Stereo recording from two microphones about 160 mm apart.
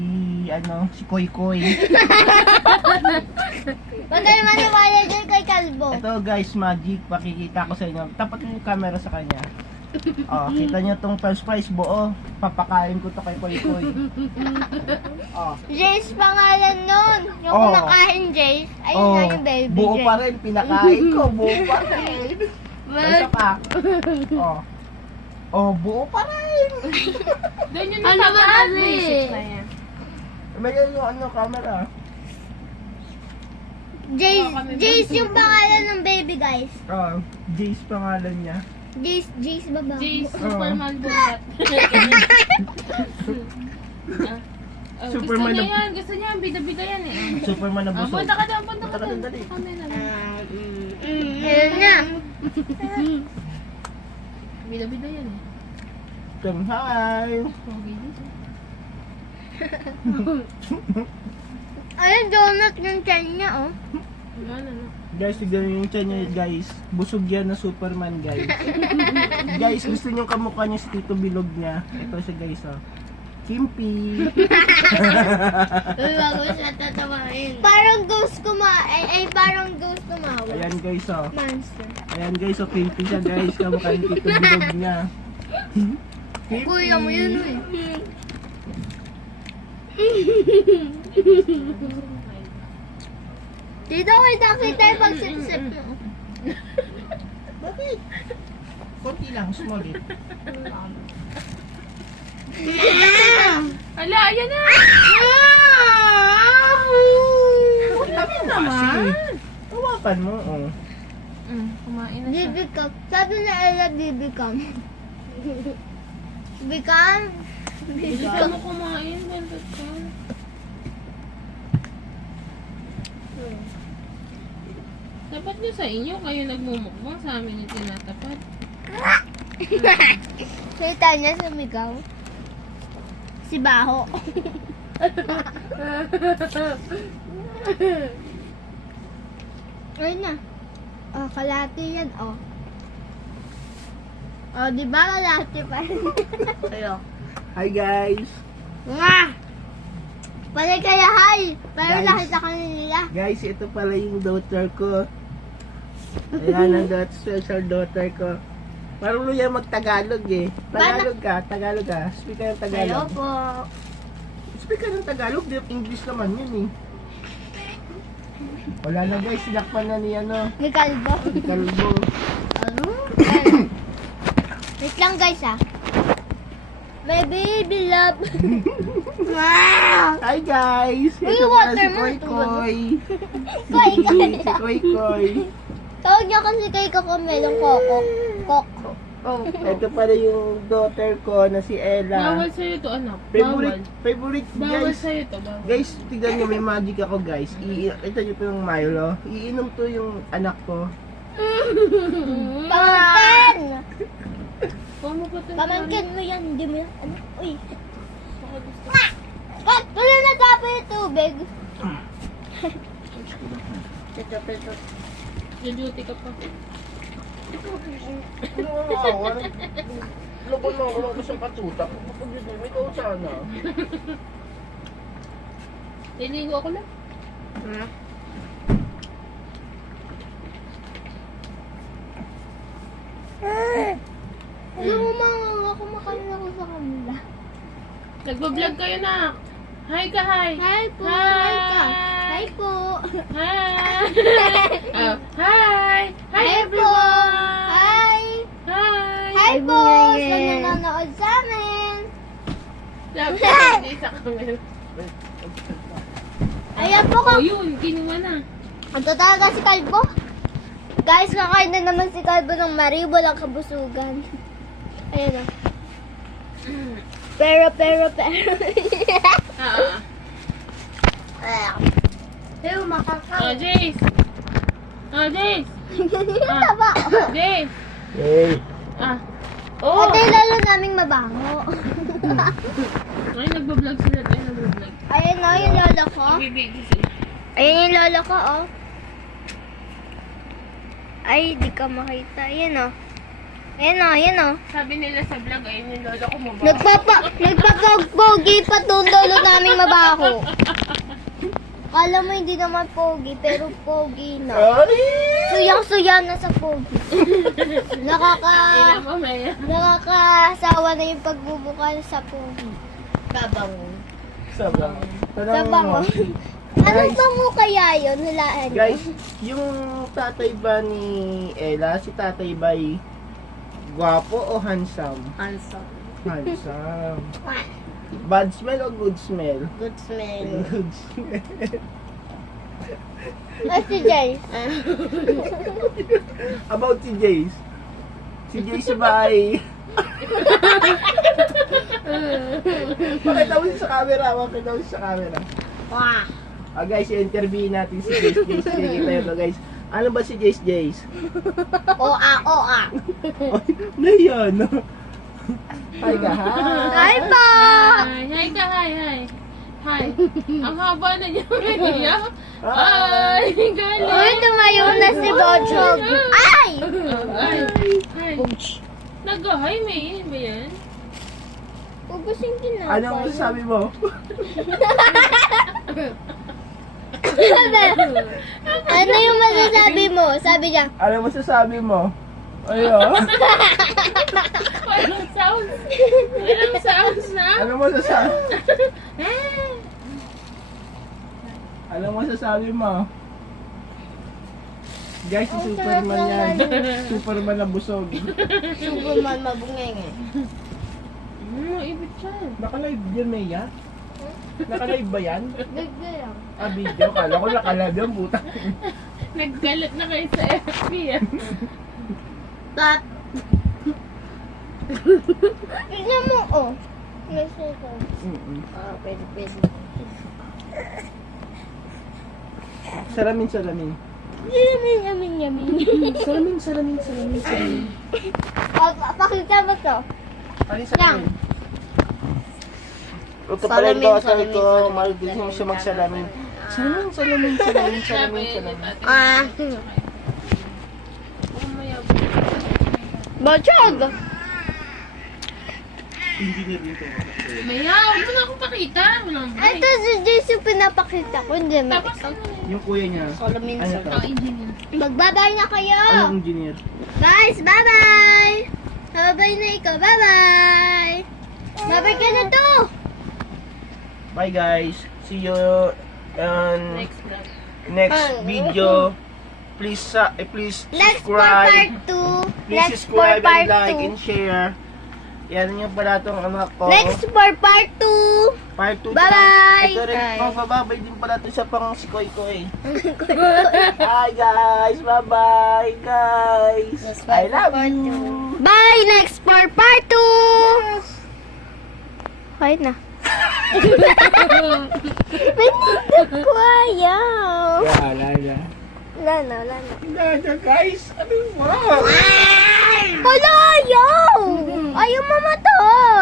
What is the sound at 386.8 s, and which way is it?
A woman's voice, 40° right (ahead or behind).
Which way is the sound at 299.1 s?
20° left (ahead or behind).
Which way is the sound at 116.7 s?
65° left (ahead or behind).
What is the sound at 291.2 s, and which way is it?
A woman's voice, 65° left (ahead or behind).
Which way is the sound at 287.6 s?
80° left.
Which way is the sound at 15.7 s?
60° left (ahead or behind).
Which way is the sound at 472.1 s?
40° left (ahead or behind).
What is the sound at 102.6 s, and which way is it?
Speech, 40° left (ahead or behind).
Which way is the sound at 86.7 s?
85° left.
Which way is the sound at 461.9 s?
70° left (ahead or behind).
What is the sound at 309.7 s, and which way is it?
A child's voice, 40° left (ahead or behind).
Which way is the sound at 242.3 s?
30° left (ahead or behind).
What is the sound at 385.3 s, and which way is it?
A woman's voice, 35° right (ahead or behind).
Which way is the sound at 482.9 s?
85° left.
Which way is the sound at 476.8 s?
45° left (ahead or behind).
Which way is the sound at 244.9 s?
40° right (ahead or behind).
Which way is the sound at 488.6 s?
85° left.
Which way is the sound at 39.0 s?
65° left (ahead or behind).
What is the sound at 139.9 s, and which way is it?
A woman's voice, 20° left (ahead or behind).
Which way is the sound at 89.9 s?
45° left (ahead or behind).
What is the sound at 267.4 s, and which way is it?
Speech, 50° left (ahead or behind).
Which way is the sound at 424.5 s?
35° left (ahead or behind).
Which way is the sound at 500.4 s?
65° right (ahead or behind).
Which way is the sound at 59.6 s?
75° left (ahead or behind).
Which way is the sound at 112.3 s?
70° left (ahead or behind).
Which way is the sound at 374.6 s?
35° left (ahead or behind).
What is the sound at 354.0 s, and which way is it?
Speech, 10° left (ahead or behind).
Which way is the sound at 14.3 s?
65° left (ahead or behind).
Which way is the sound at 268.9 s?
25° left (ahead or behind).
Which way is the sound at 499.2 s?
15° left (ahead or behind).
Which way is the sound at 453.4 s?
45° right (ahead or behind).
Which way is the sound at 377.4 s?
30° left (ahead or behind).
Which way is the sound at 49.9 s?
45° left (ahead or behind).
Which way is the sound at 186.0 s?
35° left (ahead or behind).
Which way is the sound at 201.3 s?
20° left (ahead or behind).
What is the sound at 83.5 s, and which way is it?
A woman's voice, 45° left (ahead or behind).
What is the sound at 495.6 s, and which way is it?
A child's voice, 25° left (ahead or behind).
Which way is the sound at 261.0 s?
20° left (ahead or behind).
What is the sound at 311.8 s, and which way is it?
Speech, 30° right (ahead or behind).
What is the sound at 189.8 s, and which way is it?
Speech, 10° left (ahead or behind).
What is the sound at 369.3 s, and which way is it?
A woman's voice, 40° right (ahead or behind).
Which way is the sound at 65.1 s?
30° left (ahead or behind).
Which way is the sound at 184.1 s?
30° left (ahead or behind).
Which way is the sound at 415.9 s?
40° left (ahead or behind).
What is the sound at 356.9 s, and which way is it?
A child's voice, 55° left (ahead or behind).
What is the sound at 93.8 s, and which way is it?
A woman's voice, 70° left (ahead or behind).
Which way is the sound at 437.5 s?
45° left (ahead or behind).